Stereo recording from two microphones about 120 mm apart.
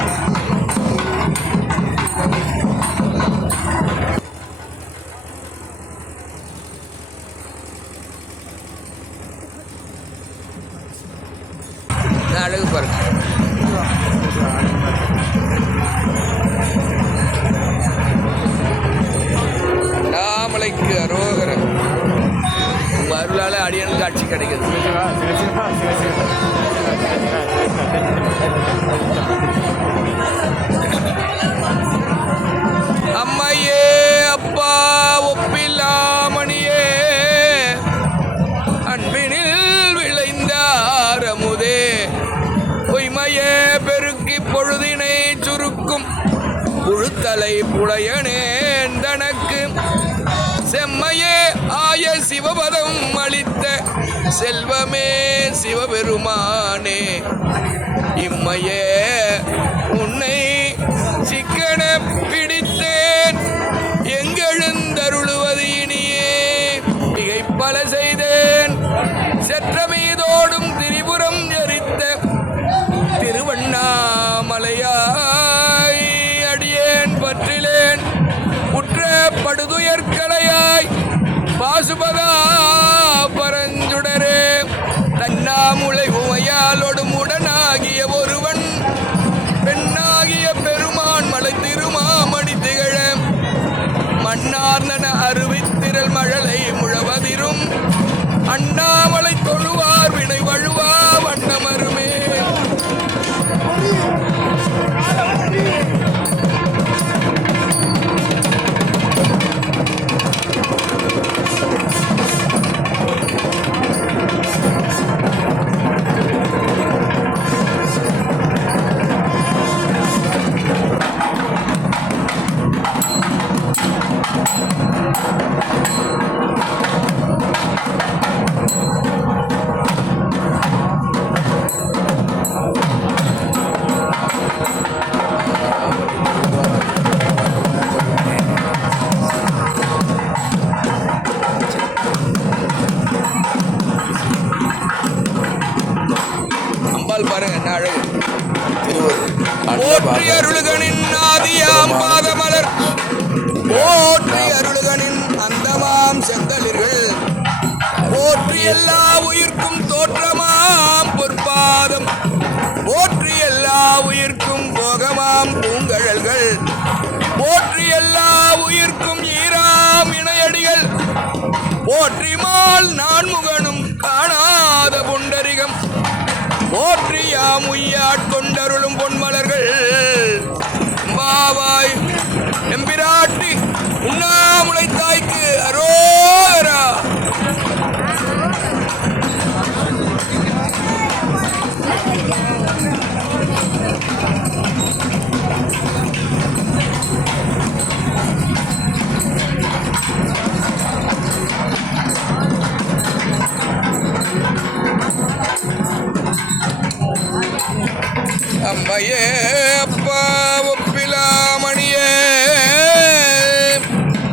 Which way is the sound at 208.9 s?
5° left (ahead or behind).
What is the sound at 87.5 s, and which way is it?
Music, 10° right (ahead or behind).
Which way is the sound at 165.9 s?
20° right (ahead or behind).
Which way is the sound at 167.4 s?
15° right (ahead or behind).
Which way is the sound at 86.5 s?
10° right (ahead or behind).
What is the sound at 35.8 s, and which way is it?
Music, 10° right (ahead or behind).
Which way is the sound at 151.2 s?
5° right (ahead or behind).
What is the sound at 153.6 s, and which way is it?
Music, 15° right (ahead or behind).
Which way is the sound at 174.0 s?
15° right (ahead or behind).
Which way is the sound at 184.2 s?
15° right (ahead or behind).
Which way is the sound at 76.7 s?
15° right (ahead or behind).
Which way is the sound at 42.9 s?
15° right (ahead or behind).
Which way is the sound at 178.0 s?
15° right (ahead or behind).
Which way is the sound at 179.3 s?
15° right (ahead or behind).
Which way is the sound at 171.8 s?
15° right (ahead or behind).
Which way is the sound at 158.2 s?
25° right (ahead or behind).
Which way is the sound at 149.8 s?
10° right (ahead or behind).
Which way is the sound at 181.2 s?
10° right (ahead or behind).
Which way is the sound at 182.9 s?
20° right (ahead or behind).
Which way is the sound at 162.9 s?
25° right (ahead or behind).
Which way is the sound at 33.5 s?
10° right (ahead or behind).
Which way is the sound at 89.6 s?
15° right (ahead or behind).